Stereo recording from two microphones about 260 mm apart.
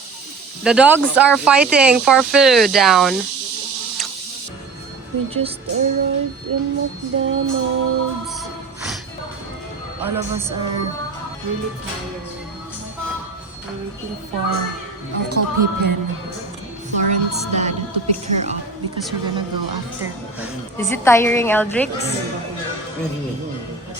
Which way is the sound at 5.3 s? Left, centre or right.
Right.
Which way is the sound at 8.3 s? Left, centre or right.
Centre.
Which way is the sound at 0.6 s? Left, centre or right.
Centre.